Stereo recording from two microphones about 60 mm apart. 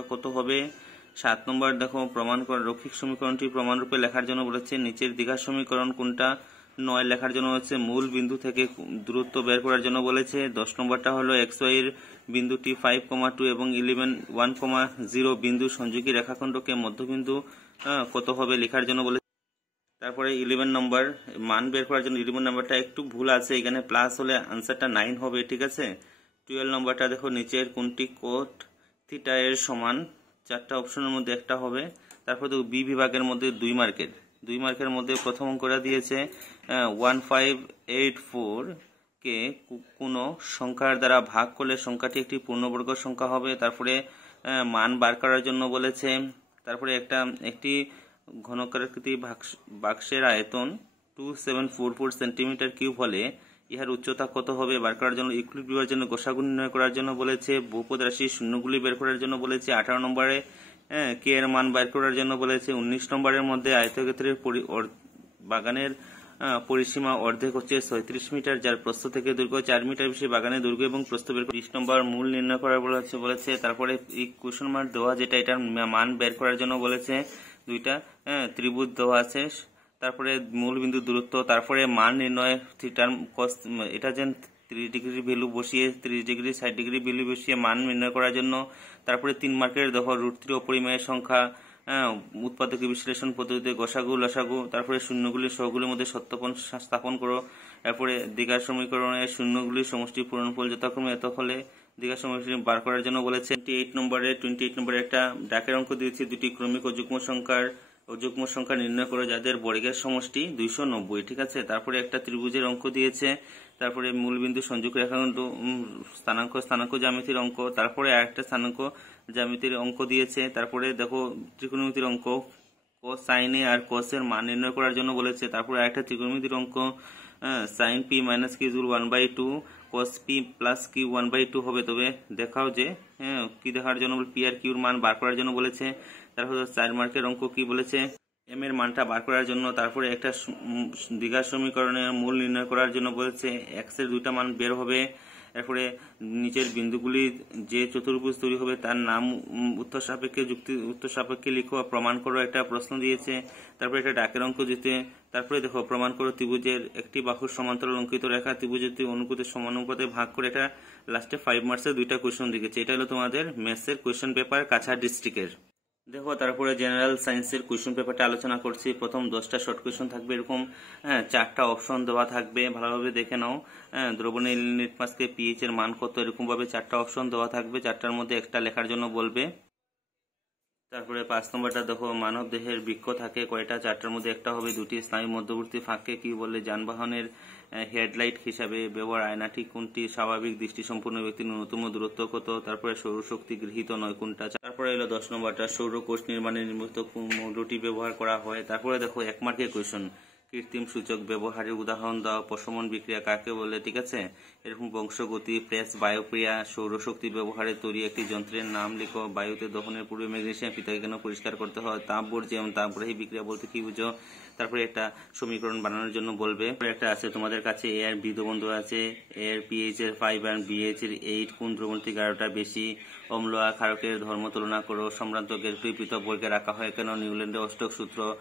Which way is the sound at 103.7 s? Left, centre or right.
Centre.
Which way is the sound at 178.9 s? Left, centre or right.
Centre.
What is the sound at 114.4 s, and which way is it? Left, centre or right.
A man's voice, right.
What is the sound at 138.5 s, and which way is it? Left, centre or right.
A man's voice, centre.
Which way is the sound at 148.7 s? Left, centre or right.
Centre.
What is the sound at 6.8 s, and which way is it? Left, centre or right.
A man's voice, centre.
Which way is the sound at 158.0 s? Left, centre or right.
Right.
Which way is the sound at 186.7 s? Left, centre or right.
Centre.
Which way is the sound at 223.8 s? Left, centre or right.
Right.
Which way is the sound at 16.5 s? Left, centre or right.
Centre.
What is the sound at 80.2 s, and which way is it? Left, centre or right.
Speech, right.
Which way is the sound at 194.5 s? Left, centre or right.
Centre.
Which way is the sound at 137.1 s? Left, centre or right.
Right.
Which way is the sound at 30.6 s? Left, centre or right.
Centre.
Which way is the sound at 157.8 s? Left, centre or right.
Right.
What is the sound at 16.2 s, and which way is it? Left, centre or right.
A man's voice, centre.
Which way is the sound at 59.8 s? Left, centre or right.
Centre.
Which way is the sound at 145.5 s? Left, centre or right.
Centre.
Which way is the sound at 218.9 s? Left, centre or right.
Right.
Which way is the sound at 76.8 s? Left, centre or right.
Centre.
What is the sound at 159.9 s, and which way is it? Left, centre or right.
A man's voice, right.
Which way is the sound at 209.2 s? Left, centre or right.
Centre.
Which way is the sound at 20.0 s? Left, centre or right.
Centre.